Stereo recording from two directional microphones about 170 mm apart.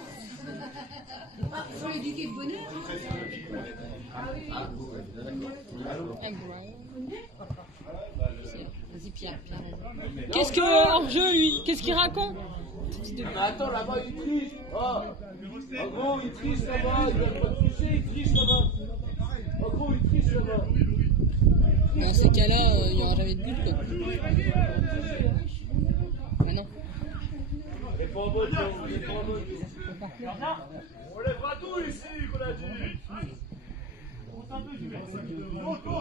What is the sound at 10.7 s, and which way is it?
Speech, 40° right (ahead or behind).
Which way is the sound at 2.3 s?
40° right (ahead or behind).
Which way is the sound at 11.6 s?
40° right (ahead or behind).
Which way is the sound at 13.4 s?
30° left (ahead or behind).